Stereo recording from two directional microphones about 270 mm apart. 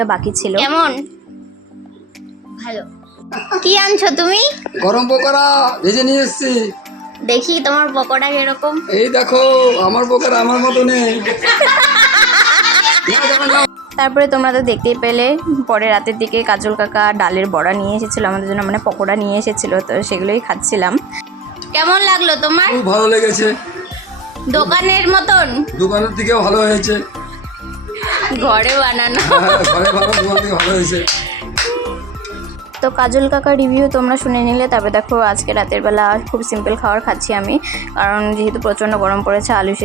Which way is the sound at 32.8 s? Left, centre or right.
Centre.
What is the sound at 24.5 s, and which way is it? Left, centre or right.
A woman's voice, centre.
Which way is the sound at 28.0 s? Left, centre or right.
Centre.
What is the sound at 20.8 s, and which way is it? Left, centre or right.
A woman's voice, centre.